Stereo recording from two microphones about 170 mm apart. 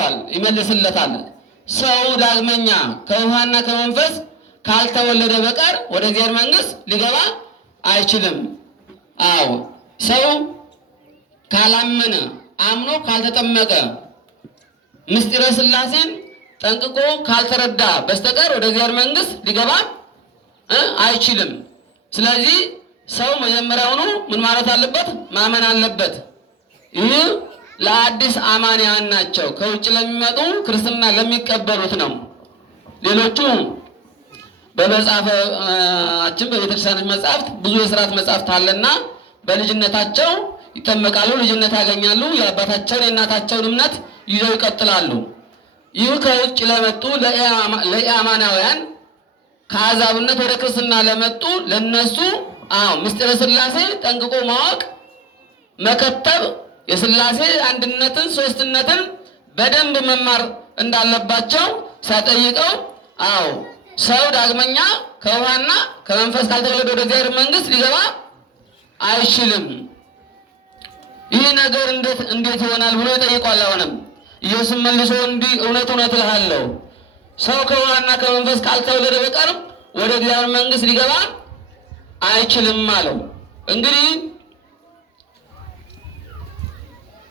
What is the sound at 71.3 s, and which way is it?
A man's voice, 25° left (ahead or behind).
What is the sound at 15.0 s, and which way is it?
A man's voice, 45° left (ahead or behind).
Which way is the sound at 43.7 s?
30° left (ahead or behind).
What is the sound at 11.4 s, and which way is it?
A man's voice, 50° left (ahead or behind).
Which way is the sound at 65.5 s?
30° left (ahead or behind).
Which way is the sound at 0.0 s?
45° left (ahead or behind).